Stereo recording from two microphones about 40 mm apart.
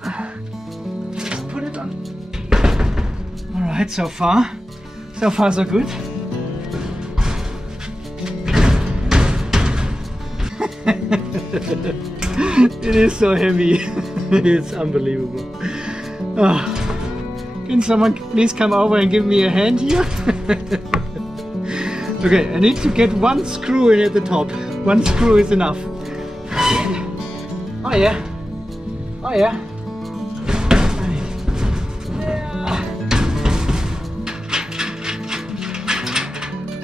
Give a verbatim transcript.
Just put it on. All right, so far, so far so good. It is so heavy. It's unbelievable. Oh. Can someone please come over and give me a hand here? Okay, I need to get one screw in at the top. One screw is enough. Oh yeah. Oh yeah.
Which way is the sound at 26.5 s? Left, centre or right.
Centre.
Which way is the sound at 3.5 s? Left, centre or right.
Centre.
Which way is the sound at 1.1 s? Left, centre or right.
Right.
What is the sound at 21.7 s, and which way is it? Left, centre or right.
Music, centre.